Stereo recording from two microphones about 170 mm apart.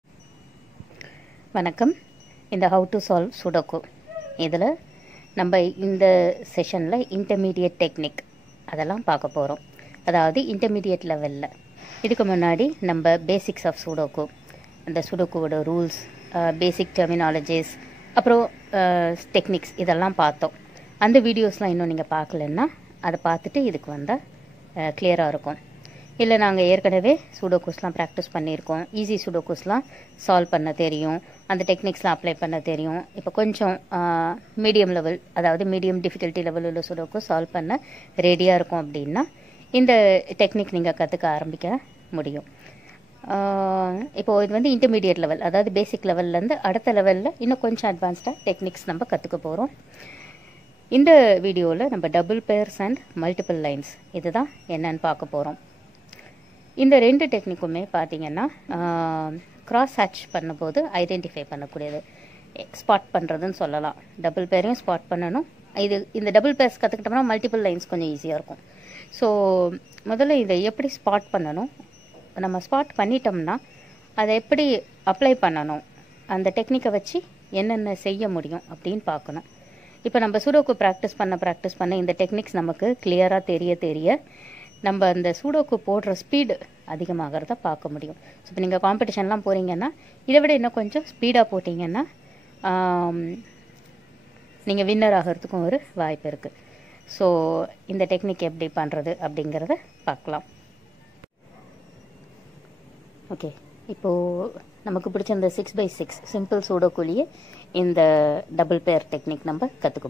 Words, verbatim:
வணக்கம். இந்த how to solve sudoku இதில் நம்ம இந்த செஷனில் இன்டர்மீடியட் டெக்னிக் அதெல்லாம் பார்க்க போகிறோம். அதாவது இன்டர்மீடியட் லெவலில். இதுக்கு முன்னாடி நம்ம பேசிக்ஸ் ஆஃப் sudoku, அந்த சுடோக்குவோட ரூல்ஸ், பேசிக் டெர்மினாலஜிஸ், அப்புறம் டெக்னிக்ஸ் இதெல்லாம் பார்த்தோம். அந்த வீடியோஸ்லாம் இன்னும் நீங்கள் பார்க்கலன்னா அதை பார்த்துட்டு இதுக்கு வந்தால் கிளியராக இருக்கும். இல்லை நாங்கள் ஏற்கனவே சுடோக்குஸ்லாம் ப்ராக்டிஸ் பண்ணியிருக்கோம், ஈஸி சுடோக்குஸ்லாம் சால்வ் பண்ண தெரியும், அந்த டெக்னிக்ஸ்லாம் அப்ளை பண்ண தெரியும். இப்போ கொஞ்சம் மீடியம் லெவல், அதாவது மீடியம் டிஃபிகல்ட்டி லெவல் உள்ள சுடோக்கு சால்வ் பண்ண ரெடியாக இருக்கும் அப்படின்னா இந்த டெக்னிக் நீங்கள் கற்றுக்க ஆரம்பிக்க முடியும். இப்போது இது வந்து இன்டர்மீடியட் லெவல், அதாவது பேசிக் லெவல்லேருந்து அடுத்த லெவலில் இன்னும் கொஞ்சம் அட்வான்ஸ்டாக டெக்னிக்ஸ் நம்ம கற்றுக்க போகிறோம். இந்த வீடியோவில் நம்ம double purse and multiple lines இதுதான் என்னன்னு பார்க்க போகிறோம். இந்த ரெண்டு டெக்னிக்குமே பார்த்தீங்கன்னா கிராஸ் ஹேட்ச் பண்ணும்போது ஐடென்டிஃபை பண்ணக்கூடியது, ஸ்பாட் பண்ணுறதுன்னு சொல்லலாம். டபுள் பேரையும் ஸ்பாட் பண்ணணும். இது இந்த டபுள் பேர்ஸ் கற்றுக்கிட்டோம்னா மல்டிபிள் லைன்ஸ் கொஞ்சம் ஈஸியாக இருக்கும். ஸோ முதல்ல இதை எப்படி ஸ்பாட் பண்ணணும், நம்ம ஸ்பாட் பண்ணிட்டோம்னா அதை எப்படி அப்ளை பண்ணணும், அந்த டெக்னிக்கை வச்சு என்னென்ன செய்ய முடியும் அப்படின்னு பார்க்கணும். இப்போ நம்ம சுடோக்கு ப்ராக்டிஸ் பண்ண ப்ராக்டிஸ் பண்ண இந்த டெக்னிக்ஸ் நமக்கு கிளியராக தெரிய தெரிய நம்ம அந்த சுடோக்கு போடுற ஸ்பீடு அதிகமாகிறத பார்க்க முடியும். ஸோ இப்போ நீங்கள் காம்படிஷன்லாம் போகிறீங்கன்னா இதை விட இன்னும் கொஞ்சம் ஸ்பீடாக போட்டிங்கன்னா நீங்கள் வின்னர் ஆகிறதுக்கும் ஒரு வாய்ப்பு இருக்குது. ஸோ இந்த டெக்னிக் எப்படி பண்ணுறது அப்படிங்கிறத பார்க்கலாம். ஓகே, இப்போது நமக்கு பிடிச்ச இந்த சிக்ஸ் பை சிக்ஸ் சிம்பிள் சுடோக்குலேயே இந்த டபுள் பேர் டெக்னிக் நம்ம கற்றுக்க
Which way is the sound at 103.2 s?
15° left (ahead or behind).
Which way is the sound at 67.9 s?
10° left (ahead or behind).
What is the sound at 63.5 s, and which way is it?
A woman's voice, 5° right (ahead or behind).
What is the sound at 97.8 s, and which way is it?
A woman's voice, 5° left (ahead or behind).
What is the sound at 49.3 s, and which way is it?
A woman's voice, 5° right (ahead or behind).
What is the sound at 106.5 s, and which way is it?
A woman's voice, 5° left (ahead or behind).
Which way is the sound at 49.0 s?
15° left (ahead or behind).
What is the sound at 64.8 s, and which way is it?
A woman's voice, 5° left (ahead or behind).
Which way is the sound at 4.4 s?
10° left (ahead or behind).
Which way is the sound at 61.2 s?
10° left (ahead or behind).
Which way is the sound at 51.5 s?
5° right (ahead or behind).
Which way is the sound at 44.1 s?
Centre (ahead or behind).